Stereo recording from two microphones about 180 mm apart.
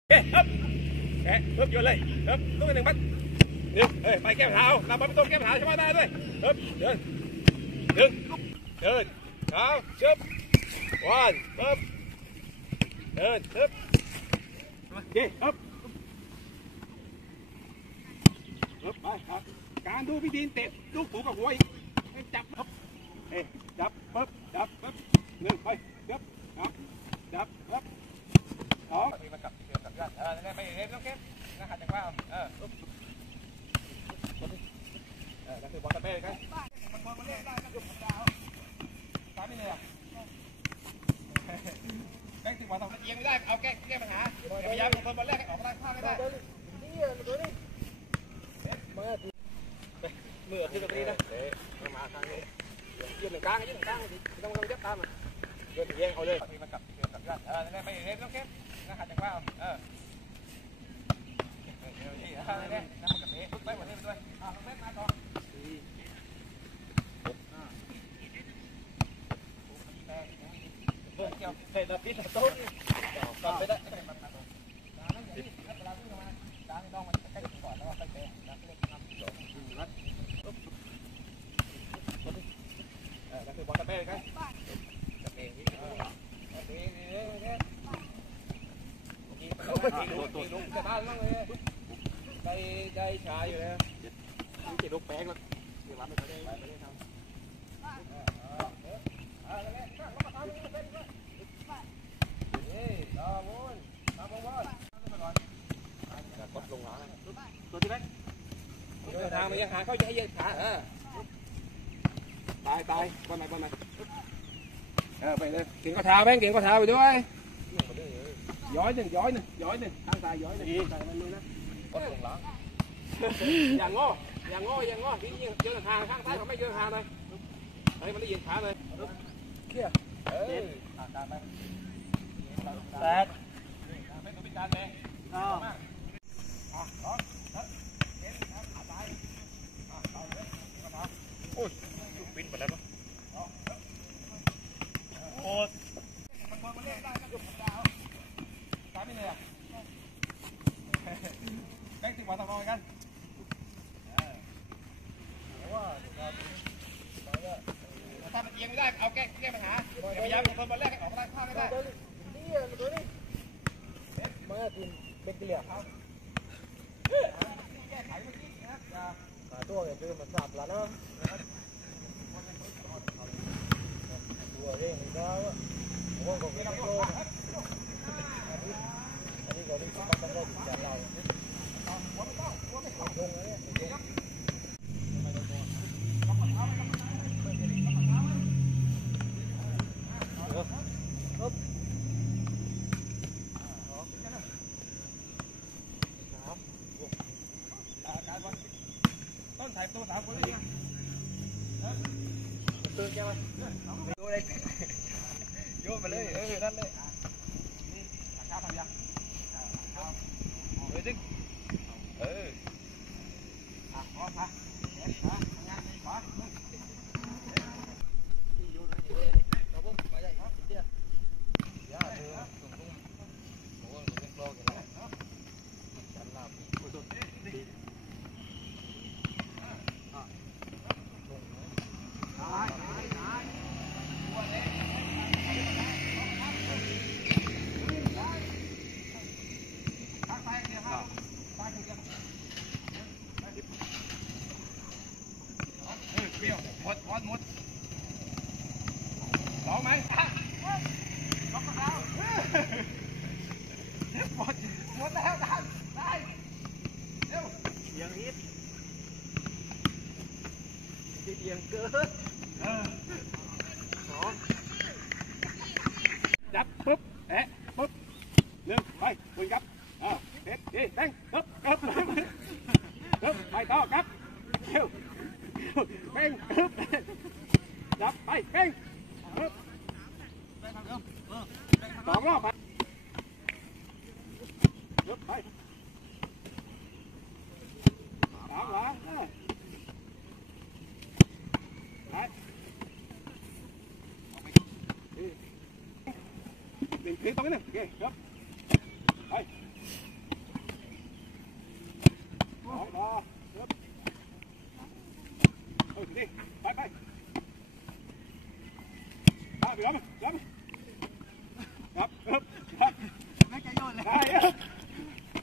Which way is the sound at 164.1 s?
35° right (ahead or behind).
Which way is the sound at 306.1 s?
50° left (ahead or behind).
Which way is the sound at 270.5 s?
45° left (ahead or behind).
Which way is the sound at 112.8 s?
35° right (ahead or behind).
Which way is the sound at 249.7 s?
35° right (ahead or behind).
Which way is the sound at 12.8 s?
50° left (ahead or behind).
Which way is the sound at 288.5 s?
35° left (ahead or behind).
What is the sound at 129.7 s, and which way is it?
Speech, 20° left (ahead or behind).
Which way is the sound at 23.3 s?
45° left (ahead or behind).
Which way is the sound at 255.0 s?
30° right (ahead or behind).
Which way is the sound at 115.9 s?
55° right (ahead or behind).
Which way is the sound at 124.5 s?
30° right (ahead or behind).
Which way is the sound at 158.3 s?
45° right (ahead or behind).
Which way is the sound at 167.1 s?
35° right (ahead or behind).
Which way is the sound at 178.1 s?
25° right (ahead or behind).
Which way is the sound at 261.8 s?
20° right (ahead or behind).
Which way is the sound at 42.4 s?
30° right (ahead or behind).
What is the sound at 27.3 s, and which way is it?
Vehicle, 45° left (ahead or behind).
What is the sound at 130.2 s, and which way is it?
Speech, 5° right (ahead or behind).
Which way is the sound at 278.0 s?
40° left (ahead or behind).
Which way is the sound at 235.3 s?
50° left (ahead or behind).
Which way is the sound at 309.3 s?
45° left (ahead or behind).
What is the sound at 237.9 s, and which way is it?
Vehicle, 20° right (ahead or behind).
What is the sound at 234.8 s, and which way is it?
Vehicle, 30° left (ahead or behind).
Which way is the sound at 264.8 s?
55° right (ahead or behind).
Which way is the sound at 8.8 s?
35° left (ahead or behind).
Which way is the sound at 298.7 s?
40° left (ahead or behind).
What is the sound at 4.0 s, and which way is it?
Speech, 45° left (ahead or behind).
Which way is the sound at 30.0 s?
10° right (ahead or behind).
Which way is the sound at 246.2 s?
30° right (ahead or behind).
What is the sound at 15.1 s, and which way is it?
Speech, 45° left (ahead or behind).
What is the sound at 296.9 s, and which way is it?
Speech, 45° left (ahead or behind).